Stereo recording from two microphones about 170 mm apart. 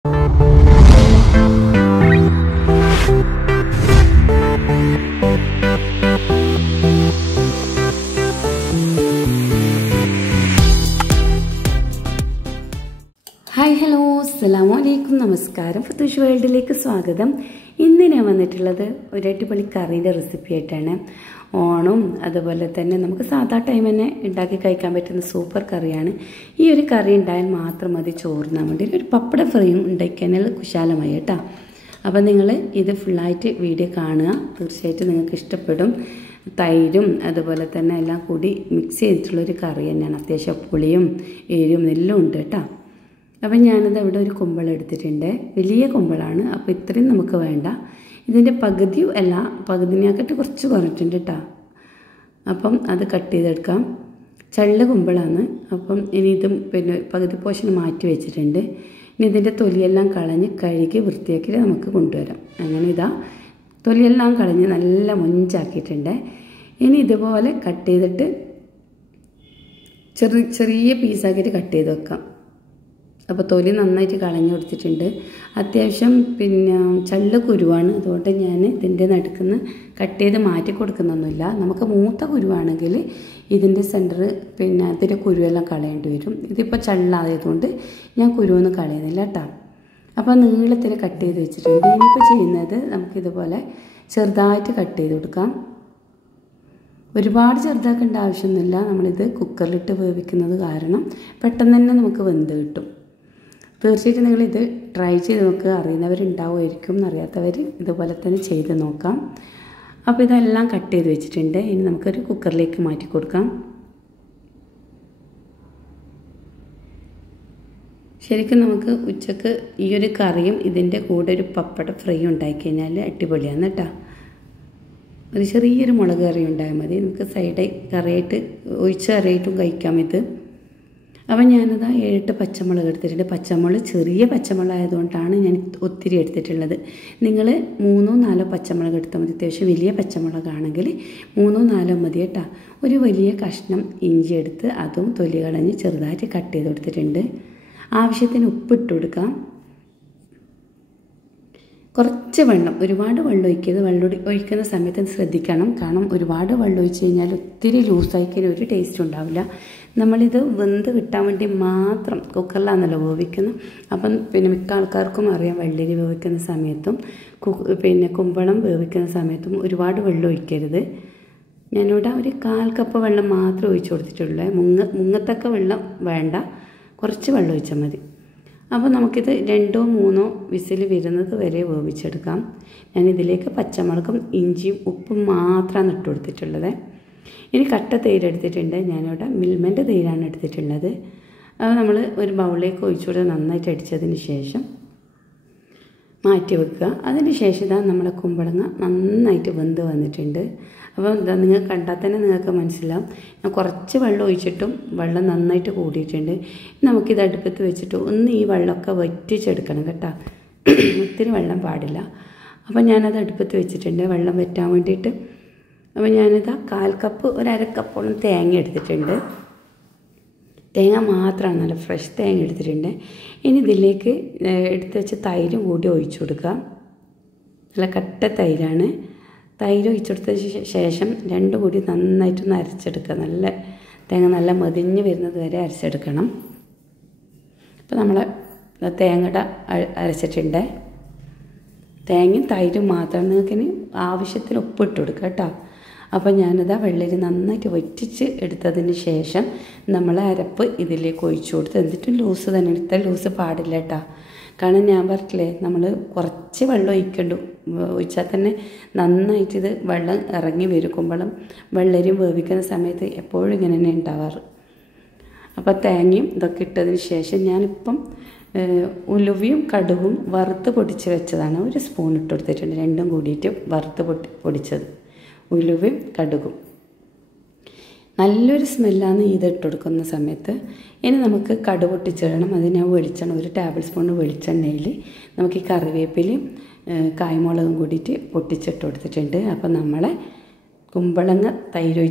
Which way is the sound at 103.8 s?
20° left (ahead or behind).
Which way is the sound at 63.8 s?
10° left (ahead or behind).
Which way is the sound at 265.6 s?
5° left (ahead or behind).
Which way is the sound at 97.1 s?
20° left (ahead or behind).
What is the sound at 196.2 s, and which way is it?
A woman's voice, 10° left (ahead or behind).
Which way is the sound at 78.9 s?
15° left (ahead or behind).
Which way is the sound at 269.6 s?
5° left (ahead or behind).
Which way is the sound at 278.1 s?
Centre (ahead or behind).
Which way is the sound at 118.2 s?
5° left (ahead or behind).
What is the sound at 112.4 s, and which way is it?
A woman's voice, centre (ahead or behind).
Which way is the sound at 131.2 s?
5° left (ahead or behind).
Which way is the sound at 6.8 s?
10° right (ahead or behind).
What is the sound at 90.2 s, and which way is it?
A woman's voice, 20° left (ahead or behind).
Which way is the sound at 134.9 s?
5° left (ahead or behind).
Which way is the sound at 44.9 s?
10° left (ahead or behind).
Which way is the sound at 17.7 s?
10° left (ahead or behind).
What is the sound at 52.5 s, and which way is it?
A woman's voice, 10° left (ahead or behind).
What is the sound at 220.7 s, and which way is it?
A woman's voice, 10° left (ahead or behind).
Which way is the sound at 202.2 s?
10° left (ahead or behind).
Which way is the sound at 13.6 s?
25° left (ahead or behind).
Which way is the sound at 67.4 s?
15° left (ahead or behind).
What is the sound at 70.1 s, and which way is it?
A woman's voice, 15° left (ahead or behind).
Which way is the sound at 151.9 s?
5° left (ahead or behind).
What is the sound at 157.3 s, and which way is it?
Speech, 25° left (ahead or behind).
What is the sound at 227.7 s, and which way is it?
A woman's voice, 10° left (ahead or behind).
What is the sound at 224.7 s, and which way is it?
A woman's voice, 5° left (ahead or behind).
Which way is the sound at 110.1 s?
5° left (ahead or behind).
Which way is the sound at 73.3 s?
15° left (ahead or behind).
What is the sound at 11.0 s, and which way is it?
Music, centre (ahead or behind).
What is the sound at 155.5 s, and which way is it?
A woman's voice, 20° left (ahead or behind).